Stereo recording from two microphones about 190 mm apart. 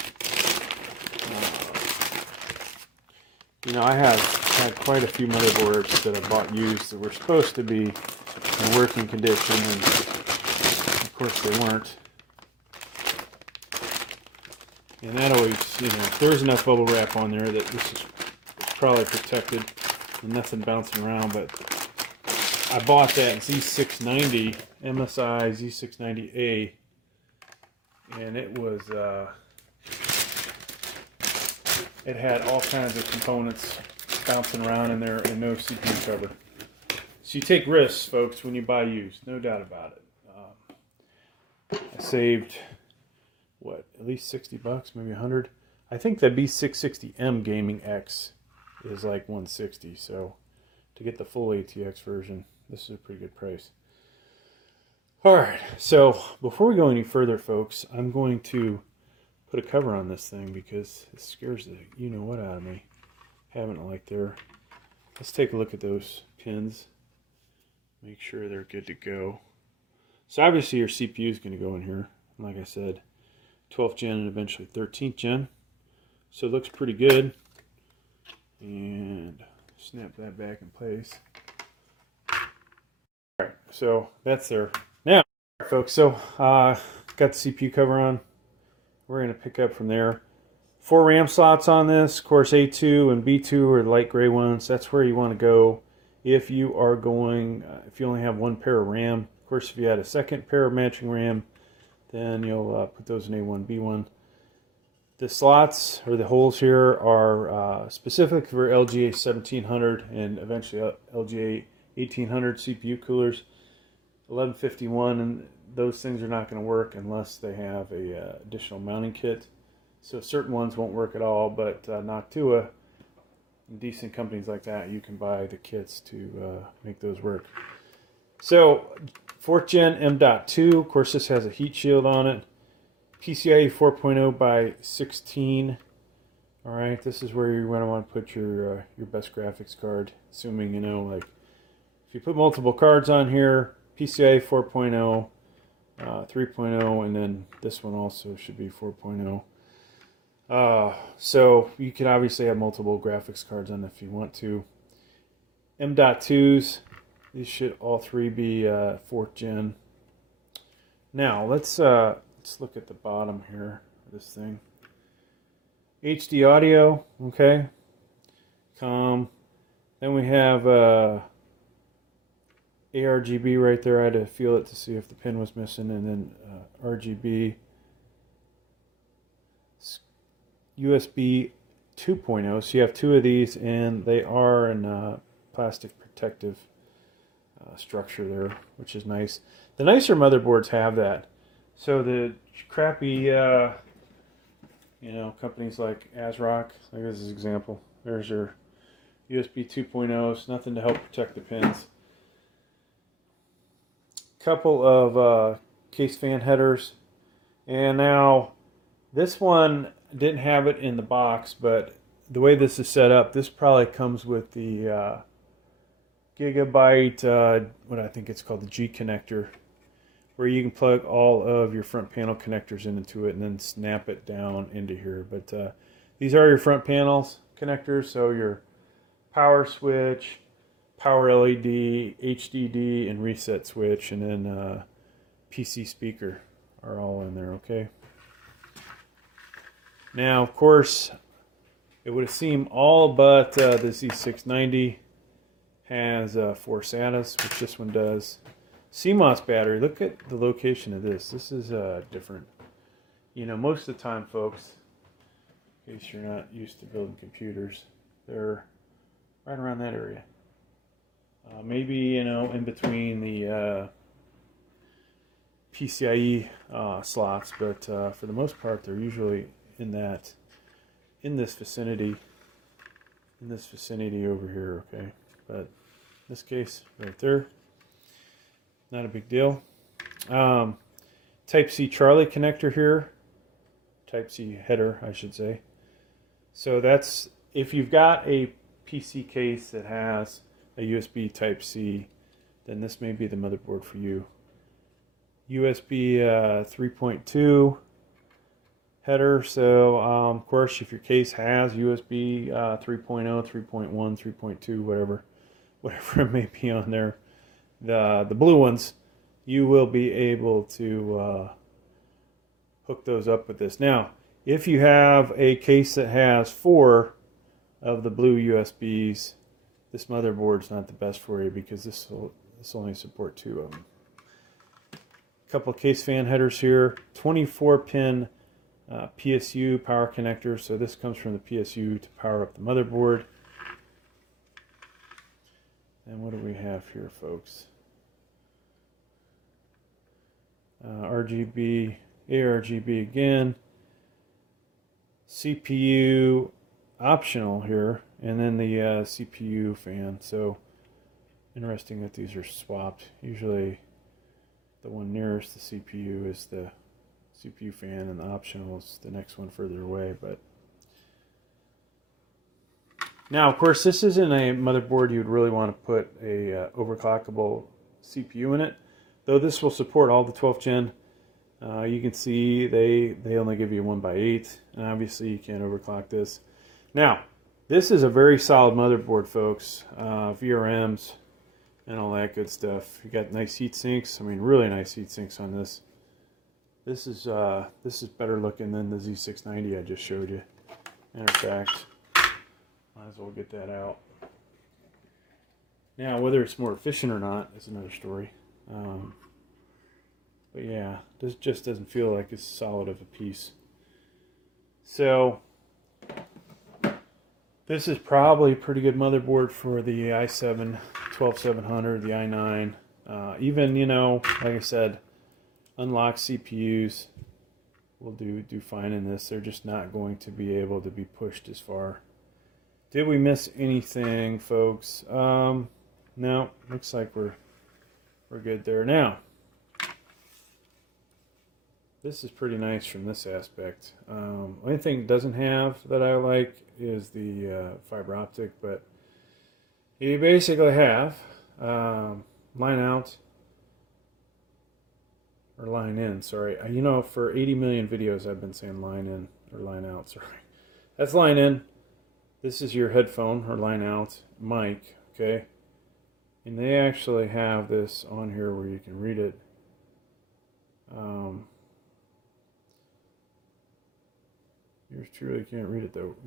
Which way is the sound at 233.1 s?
35° right (ahead or behind).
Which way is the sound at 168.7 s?
45° right (ahead or behind).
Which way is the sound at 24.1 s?
40° right (ahead or behind).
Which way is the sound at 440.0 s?
50° right (ahead or behind).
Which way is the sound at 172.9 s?
40° right (ahead or behind).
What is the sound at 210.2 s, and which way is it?
Speech, 30° right (ahead or behind).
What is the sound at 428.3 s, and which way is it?
Speech, 45° right (ahead or behind).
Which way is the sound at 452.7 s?
50° right (ahead or behind).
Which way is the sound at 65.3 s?
40° right (ahead or behind).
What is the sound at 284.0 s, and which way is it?
Speech, 40° right (ahead or behind).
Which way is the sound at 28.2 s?
55° right (ahead or behind).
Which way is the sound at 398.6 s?
30° right (ahead or behind).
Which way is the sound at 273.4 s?
35° right (ahead or behind).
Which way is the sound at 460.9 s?
50° right (ahead or behind).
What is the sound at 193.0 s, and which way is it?
Speech, 45° left (ahead or behind).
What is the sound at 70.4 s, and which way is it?
Speech, 45° right (ahead or behind).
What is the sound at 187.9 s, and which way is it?
Speech, 45° right (ahead or behind).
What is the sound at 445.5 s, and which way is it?
Speech, 50° right (ahead or behind).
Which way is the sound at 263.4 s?
10° left (ahead or behind).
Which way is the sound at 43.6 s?
40° right (ahead or behind).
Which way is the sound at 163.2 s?
35° right (ahead or behind).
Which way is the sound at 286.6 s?
40° right (ahead or behind).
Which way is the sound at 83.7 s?
35° right (ahead or behind).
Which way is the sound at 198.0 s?
Centre (ahead or behind).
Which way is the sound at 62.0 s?
45° right (ahead or behind).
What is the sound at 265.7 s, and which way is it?
Speech, 35° right (ahead or behind).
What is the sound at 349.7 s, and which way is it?
Speech, 40° right (ahead or behind).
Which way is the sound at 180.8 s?
40° right (ahead or behind).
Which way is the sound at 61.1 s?
5° right (ahead or behind).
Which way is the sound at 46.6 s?
25° right (ahead or behind).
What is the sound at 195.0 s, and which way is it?
Speech, 35° left (ahead or behind).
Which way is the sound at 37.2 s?
50° right (ahead or behind).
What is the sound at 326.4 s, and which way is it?
Speech, 35° right (ahead or behind).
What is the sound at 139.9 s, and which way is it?
Speech, 45° right (ahead or behind).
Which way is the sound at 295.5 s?
40° right (ahead or behind).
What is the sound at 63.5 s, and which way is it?
Speech, 45° right (ahead or behind).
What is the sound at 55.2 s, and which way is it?
Speech, 45° right (ahead or behind).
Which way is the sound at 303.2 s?
30° right (ahead or behind).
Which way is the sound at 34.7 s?
40° right (ahead or behind).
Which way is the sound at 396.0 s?
40° left (ahead or behind).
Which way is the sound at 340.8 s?
40° right (ahead or behind).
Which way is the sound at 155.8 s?
40° right (ahead or behind).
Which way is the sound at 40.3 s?
45° right (ahead or behind).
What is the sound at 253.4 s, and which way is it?
Speech, 15° right (ahead or behind).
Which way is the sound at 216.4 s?
25° right (ahead or behind).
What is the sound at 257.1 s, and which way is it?
Speech, 20° left (ahead or behind).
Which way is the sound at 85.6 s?
25° right (ahead or behind).